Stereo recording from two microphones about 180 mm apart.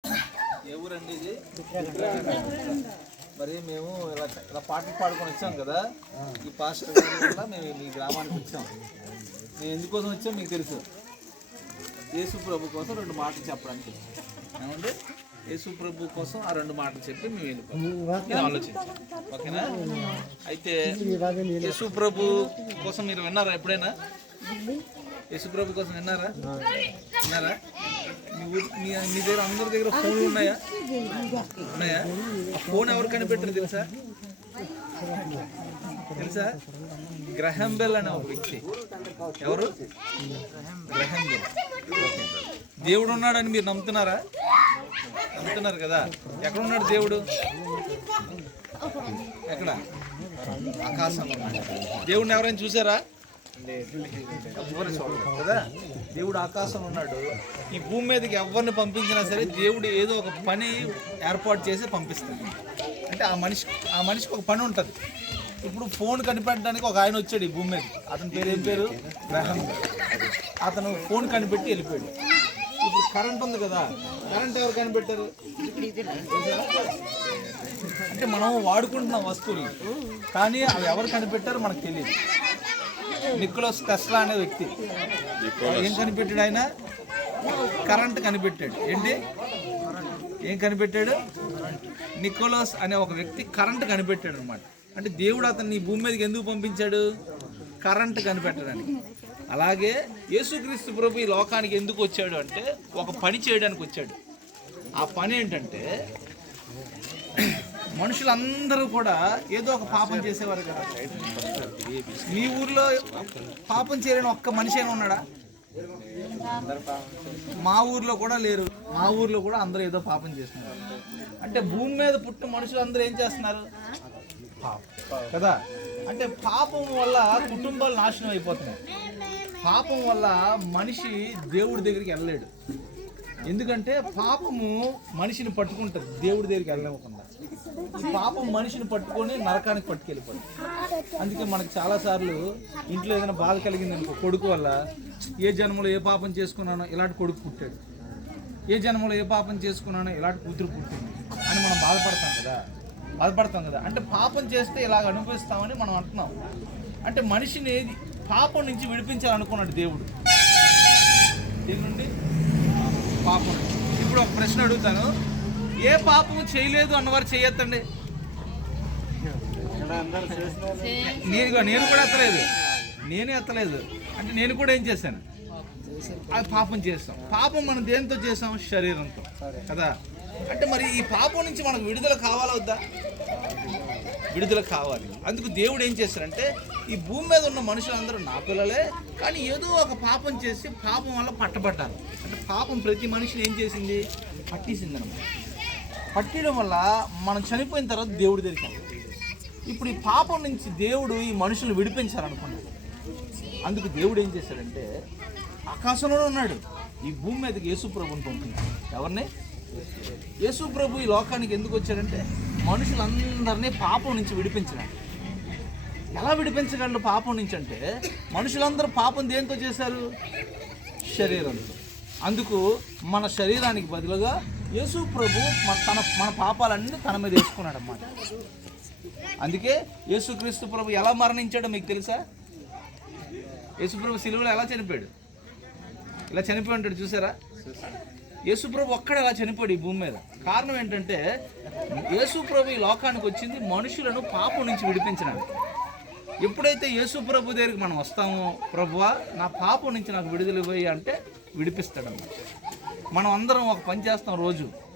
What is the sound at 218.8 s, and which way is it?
Speech, 15° right (ahead or behind).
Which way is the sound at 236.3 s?
70° right (ahead or behind).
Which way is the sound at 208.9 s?
10° right (ahead or behind).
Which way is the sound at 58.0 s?
50° right (ahead or behind).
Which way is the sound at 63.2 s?
70° right (ahead or behind).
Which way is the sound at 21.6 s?
20° right (ahead or behind).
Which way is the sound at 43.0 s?
70° right (ahead or behind).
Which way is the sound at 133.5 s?
65° right (ahead or behind).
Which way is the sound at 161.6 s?
55° right (ahead or behind).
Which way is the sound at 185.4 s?
45° right (ahead or behind).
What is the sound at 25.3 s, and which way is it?
Speech, 70° right (ahead or behind).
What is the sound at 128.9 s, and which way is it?
Child singing, 70° left (ahead or behind).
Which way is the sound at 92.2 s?
90° right.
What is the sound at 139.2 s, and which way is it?
Speech, 35° right (ahead or behind).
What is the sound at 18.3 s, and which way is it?
Speech, 45° right (ahead or behind).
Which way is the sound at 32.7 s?
65° right (ahead or behind).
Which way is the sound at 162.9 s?
35° right (ahead or behind).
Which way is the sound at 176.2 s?
70° right (ahead or behind).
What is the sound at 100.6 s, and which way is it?
Speech, 60° right (ahead or behind).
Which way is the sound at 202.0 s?
10° right (ahead or behind).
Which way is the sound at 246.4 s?
75° right (ahead or behind).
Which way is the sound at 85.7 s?
50° right (ahead or behind).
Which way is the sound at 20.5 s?
35° right (ahead or behind).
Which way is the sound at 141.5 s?
30° right (ahead or behind).